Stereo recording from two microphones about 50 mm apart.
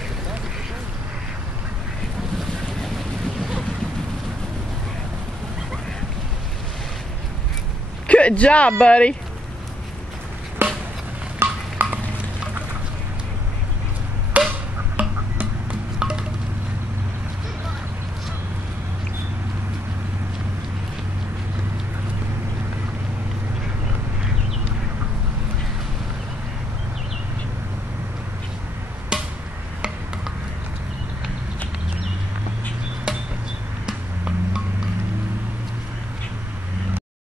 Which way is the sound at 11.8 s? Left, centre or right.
Right.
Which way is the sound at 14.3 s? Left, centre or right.
Right.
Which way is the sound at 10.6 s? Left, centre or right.
Right.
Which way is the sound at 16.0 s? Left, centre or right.
Centre.